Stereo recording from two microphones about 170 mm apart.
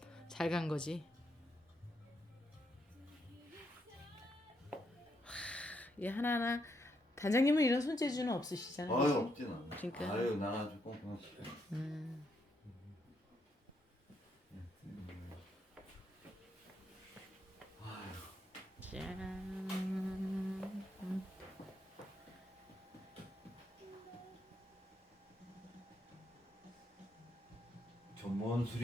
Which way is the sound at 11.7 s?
5° left (ahead or behind).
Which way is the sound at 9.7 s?
10° left (ahead or behind).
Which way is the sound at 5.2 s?
5° left (ahead or behind).